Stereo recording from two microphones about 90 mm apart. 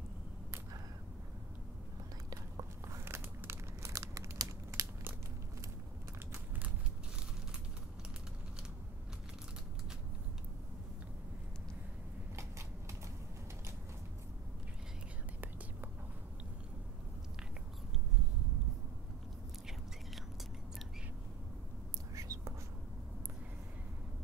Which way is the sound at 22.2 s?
35° right (ahead or behind).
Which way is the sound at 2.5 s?
30° right (ahead or behind).